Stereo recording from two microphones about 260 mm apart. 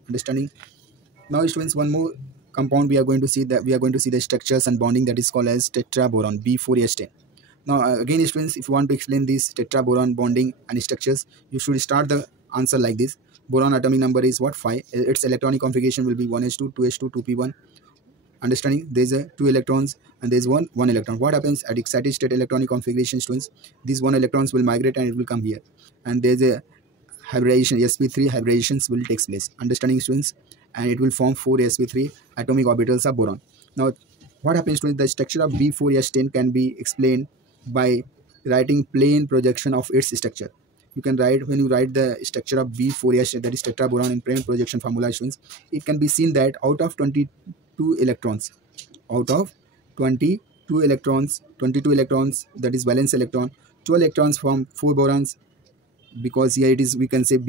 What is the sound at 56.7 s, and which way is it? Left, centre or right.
Speech, right.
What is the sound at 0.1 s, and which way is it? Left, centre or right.
Speech, right.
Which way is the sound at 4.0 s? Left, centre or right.
Right.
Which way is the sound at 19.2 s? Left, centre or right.
Right.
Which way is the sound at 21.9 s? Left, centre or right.
Right.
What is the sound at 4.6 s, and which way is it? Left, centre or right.
Speech, right.